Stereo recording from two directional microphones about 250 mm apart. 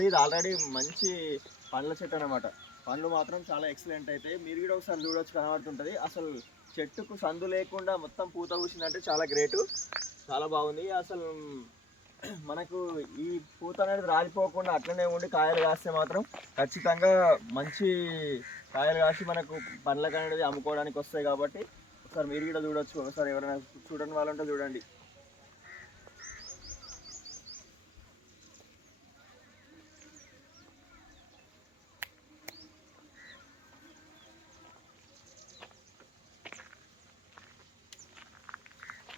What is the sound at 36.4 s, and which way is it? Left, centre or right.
Walk, centre.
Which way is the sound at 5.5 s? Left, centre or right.
Centre.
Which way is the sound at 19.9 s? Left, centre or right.
Centre.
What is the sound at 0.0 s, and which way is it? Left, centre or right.
Speech, centre.